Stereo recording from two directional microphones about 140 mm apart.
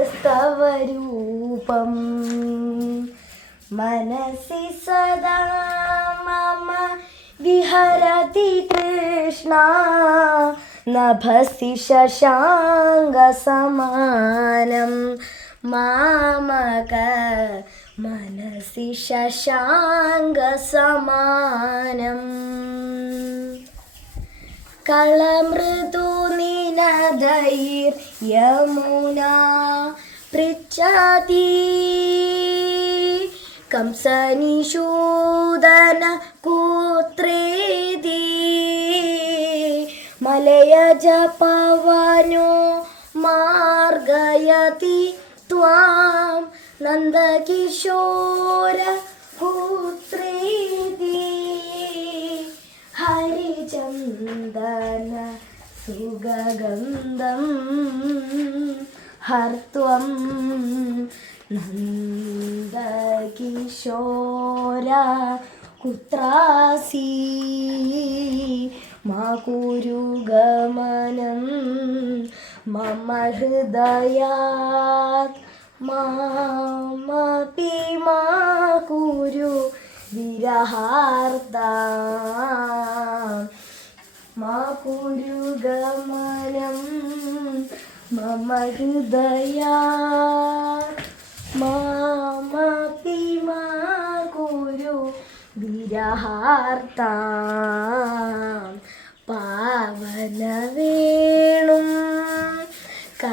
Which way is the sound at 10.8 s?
40° right (ahead or behind).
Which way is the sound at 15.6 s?
35° right (ahead or behind).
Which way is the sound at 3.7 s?
30° right (ahead or behind).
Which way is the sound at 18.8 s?
40° right (ahead or behind).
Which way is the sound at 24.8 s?
35° right (ahead or behind).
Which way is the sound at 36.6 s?
40° right (ahead or behind).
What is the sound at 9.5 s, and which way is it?
Female singing, 25° right (ahead or behind).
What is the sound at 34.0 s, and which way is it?
Female singing, 35° right (ahead or behind).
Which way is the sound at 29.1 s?
65° right (ahead or behind).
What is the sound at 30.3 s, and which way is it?
Child singing, 45° right (ahead or behind).